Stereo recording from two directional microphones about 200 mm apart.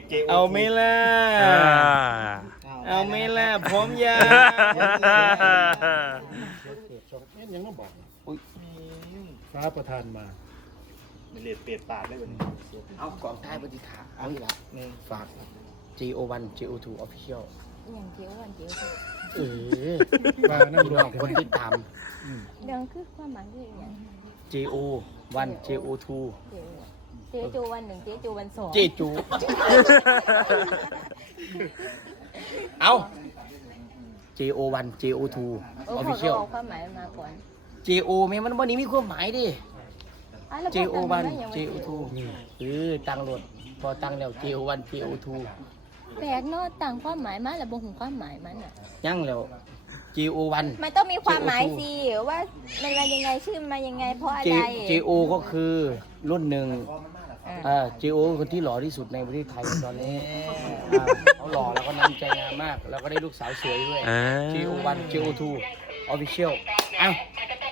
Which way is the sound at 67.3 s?
45° right (ahead or behind).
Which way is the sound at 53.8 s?
15° right (ahead or behind).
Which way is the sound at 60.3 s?
35° right (ahead or behind).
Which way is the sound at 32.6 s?
25° right (ahead or behind).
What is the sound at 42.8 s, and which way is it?
Speech, 20° right (ahead or behind).